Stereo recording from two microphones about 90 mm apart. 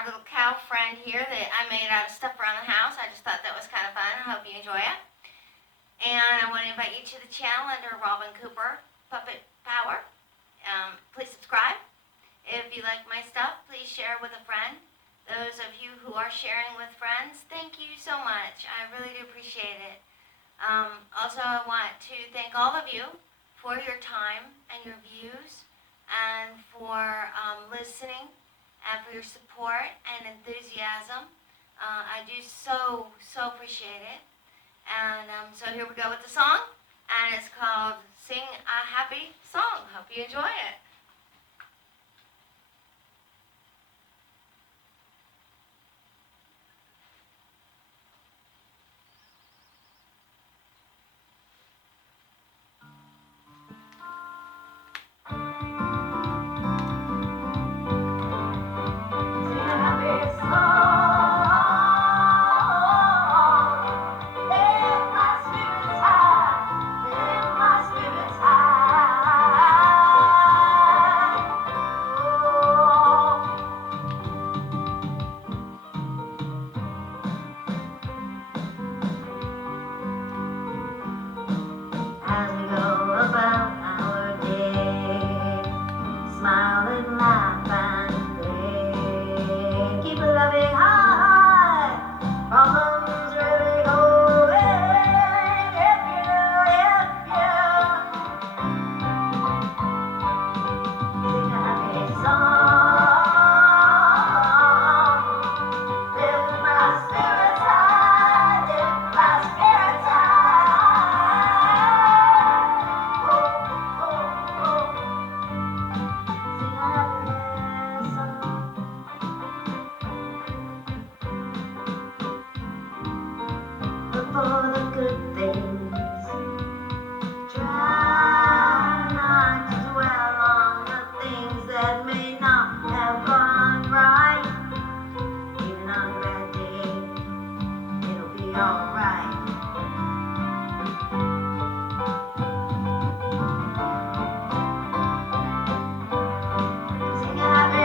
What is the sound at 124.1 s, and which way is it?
Music, 45° right (ahead or behind).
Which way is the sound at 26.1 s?
20° right (ahead or behind).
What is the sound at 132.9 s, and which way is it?
Music, 40° right (ahead or behind).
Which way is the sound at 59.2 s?
35° right (ahead or behind).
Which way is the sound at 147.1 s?
45° right (ahead or behind).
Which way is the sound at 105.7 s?
45° right (ahead or behind).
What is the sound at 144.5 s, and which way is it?
Music, 45° right (ahead or behind).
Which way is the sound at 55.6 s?
35° right (ahead or behind).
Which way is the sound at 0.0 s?
15° right (ahead or behind).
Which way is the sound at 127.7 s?
40° right (ahead or behind).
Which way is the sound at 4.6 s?
20° right (ahead or behind).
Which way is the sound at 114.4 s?
45° right (ahead or behind).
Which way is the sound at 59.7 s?
40° right (ahead or behind).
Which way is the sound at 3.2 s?
20° right (ahead or behind).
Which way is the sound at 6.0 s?
20° right (ahead or behind).